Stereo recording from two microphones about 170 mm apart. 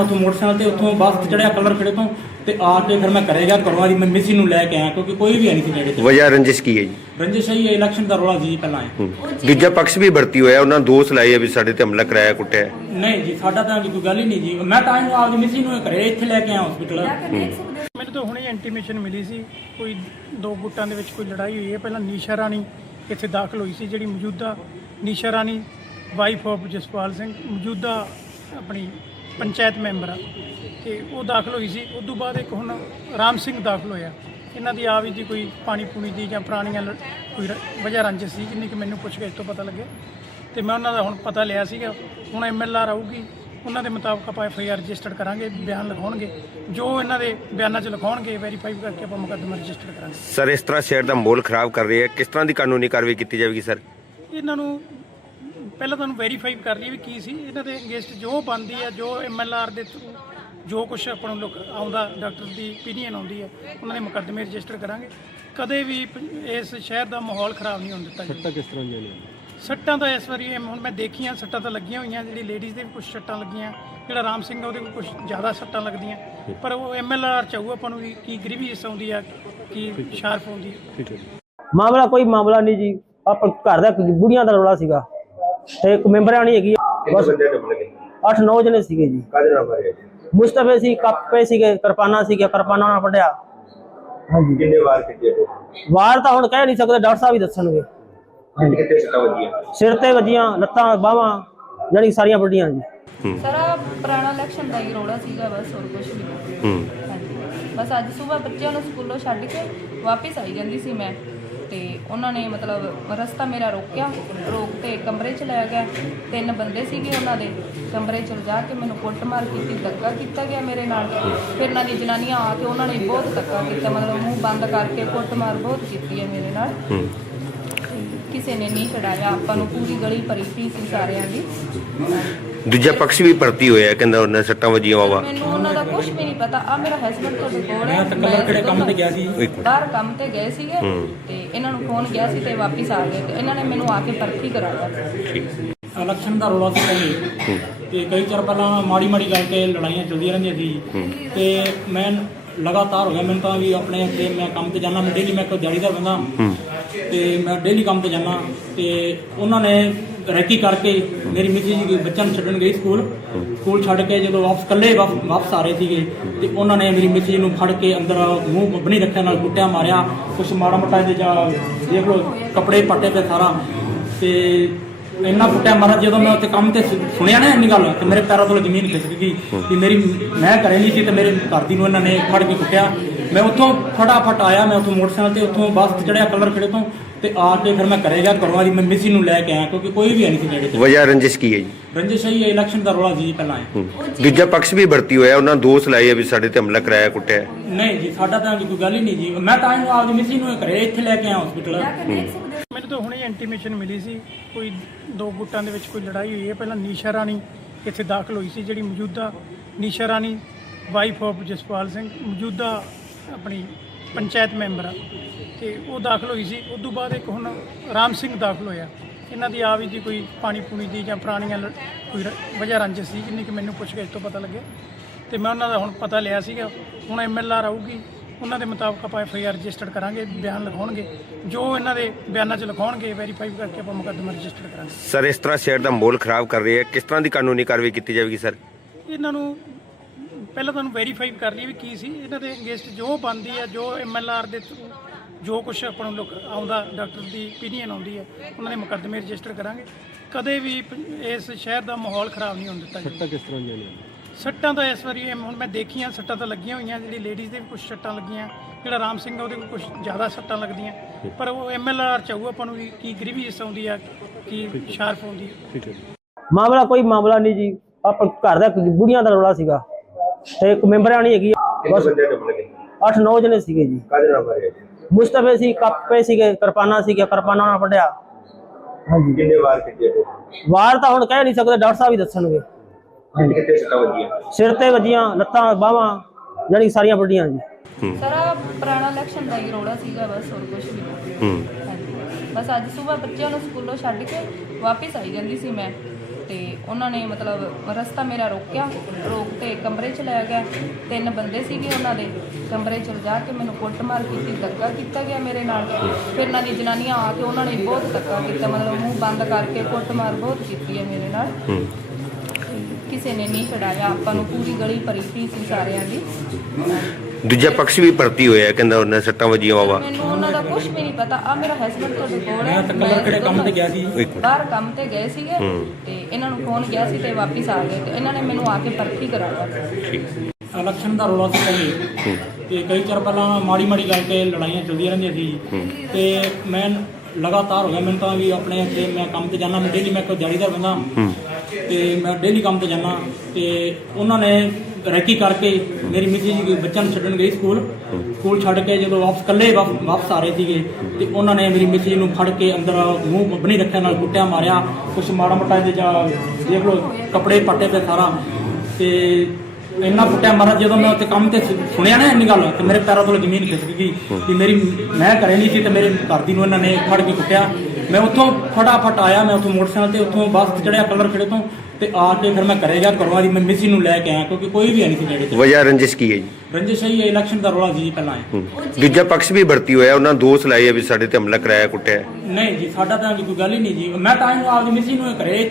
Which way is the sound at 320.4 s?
35° right (ahead or behind).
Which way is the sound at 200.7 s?
35° right (ahead or behind).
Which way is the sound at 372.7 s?
35° right (ahead or behind).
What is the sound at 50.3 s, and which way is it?
Speech, 10° right (ahead or behind).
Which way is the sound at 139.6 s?
30° right (ahead or behind).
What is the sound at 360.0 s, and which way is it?
A man's voice, 30° right (ahead or behind).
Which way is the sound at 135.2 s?
35° right (ahead or behind).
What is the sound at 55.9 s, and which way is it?
A man's voice, 30° right (ahead or behind).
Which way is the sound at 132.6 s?
10° right (ahead or behind).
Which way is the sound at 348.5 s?
35° right (ahead or behind).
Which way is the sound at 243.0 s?
5° left (ahead or behind).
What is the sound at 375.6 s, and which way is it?
Speech, 5° right (ahead or behind).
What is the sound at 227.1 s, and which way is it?
Speech, centre (ahead or behind).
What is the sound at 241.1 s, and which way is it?
Speech, 35° right (ahead or behind).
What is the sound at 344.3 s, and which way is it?
A man's voice, 35° right (ahead or behind).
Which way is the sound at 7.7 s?
35° right (ahead or behind).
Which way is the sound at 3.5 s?
35° right (ahead or behind).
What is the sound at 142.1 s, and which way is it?
A woman's voice, 30° right (ahead or behind).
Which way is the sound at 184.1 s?
35° right (ahead or behind).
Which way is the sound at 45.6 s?
Centre (ahead or behind).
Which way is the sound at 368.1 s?
35° right (ahead or behind).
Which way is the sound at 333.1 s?
35° right (ahead or behind).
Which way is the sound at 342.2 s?
35° right (ahead or behind).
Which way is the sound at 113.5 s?
35° right (ahead or behind).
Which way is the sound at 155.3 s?
35° right (ahead or behind).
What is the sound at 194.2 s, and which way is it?
A man's voice, 5° right (ahead or behind).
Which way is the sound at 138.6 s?
90° right.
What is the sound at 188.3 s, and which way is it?
A man's voice, 35° right (ahead or behind).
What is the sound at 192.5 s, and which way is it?
A man's voice, 40° right (ahead or behind).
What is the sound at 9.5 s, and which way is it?
A man's voice, 5° right (ahead or behind).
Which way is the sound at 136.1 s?
35° right (ahead or behind).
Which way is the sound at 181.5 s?
35° right (ahead or behind).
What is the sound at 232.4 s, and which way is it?
Speech, centre (ahead or behind).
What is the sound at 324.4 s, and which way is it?
A man's voice, 30° right (ahead or behind).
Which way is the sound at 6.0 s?
5° right (ahead or behind).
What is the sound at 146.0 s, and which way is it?
A woman's voice, 30° right (ahead or behind).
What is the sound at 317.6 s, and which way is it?
A man's voice, 10° right (ahead or behind).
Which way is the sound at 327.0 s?
30° right (ahead or behind).